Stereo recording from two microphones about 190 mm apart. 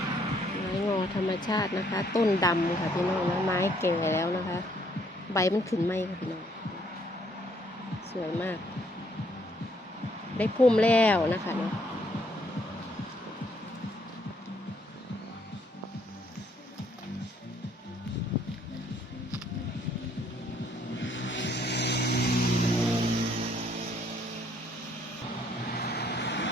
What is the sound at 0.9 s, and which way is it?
Speech, 20° left (ahead or behind).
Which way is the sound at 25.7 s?
60° left (ahead or behind).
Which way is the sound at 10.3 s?
5° left (ahead or behind).